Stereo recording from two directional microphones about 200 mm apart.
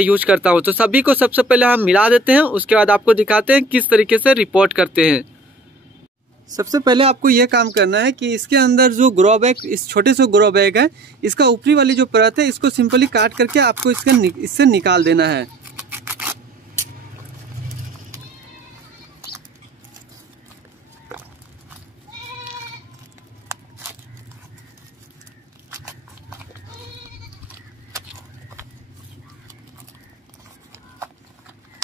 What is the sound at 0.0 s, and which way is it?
Speech, 5° right (ahead or behind).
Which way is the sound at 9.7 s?
55° right (ahead or behind).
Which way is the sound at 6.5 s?
20° right (ahead or behind).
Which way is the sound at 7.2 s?
50° right (ahead or behind).